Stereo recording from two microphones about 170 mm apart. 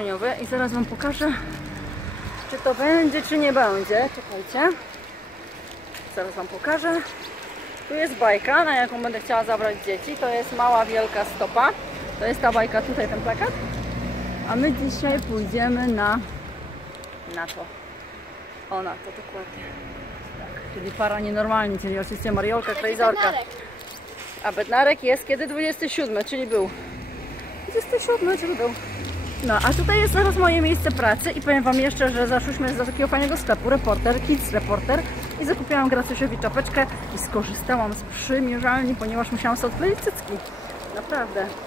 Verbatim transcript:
I zaraz wam pokażę, czy to będzie, czy nie będzie. Czekajcie. Zaraz wam pokażę. Tu jest bajka, na jaką będę chciała zabrać dzieci. To jest Mała Wielka Stopa. To jest ta bajka, tutaj ten plakat. A my dzisiaj pójdziemy na, na to. O, na to dokładnie. Tak, czyli para nienormalni, czyli oczywiście Mariolka, Krejzorka. A Bednarek jest kiedy? dwudziestego siódmego, czyli był. dwudziestego siódmego, czyli był. No, a tutaj jest zaraz moje miejsce pracy i powiem wam jeszcze, że zaszłyśmy do takiego fajnego sklepu, Reporter, Kids Reporter, i zakupiłam Gracjusiowi czapeczkę i skorzystałam z przymierzalni, ponieważ musiałam sobie odkleić cycki. Naprawdę.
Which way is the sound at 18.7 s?
10° right (ahead or behind).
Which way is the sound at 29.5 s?
10° left (ahead or behind).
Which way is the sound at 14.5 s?
20° left (ahead or behind).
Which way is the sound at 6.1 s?
15° left (ahead or behind).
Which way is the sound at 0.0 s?
5° left (ahead or behind).